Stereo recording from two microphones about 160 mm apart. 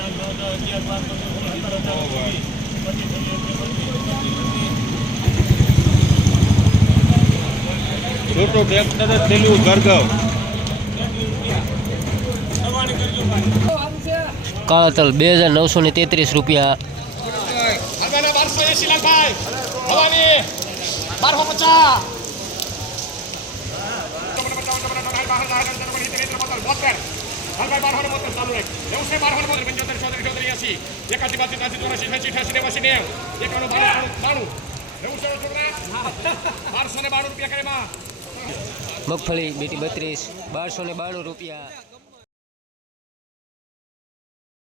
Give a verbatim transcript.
છોટો tractor થેલું ગરગાવ કાળા તલ બે હજાર નવસો ને તેત્રીસ રૂપિયા બારસો પચાસ મગફળી બેટી બત્રીસ બારસો ને બાણું રૂપિયા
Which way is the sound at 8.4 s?
90° left.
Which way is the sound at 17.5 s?
90° left.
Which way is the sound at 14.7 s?
25° right (ahead or behind).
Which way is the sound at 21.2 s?
30° left (ahead or behind).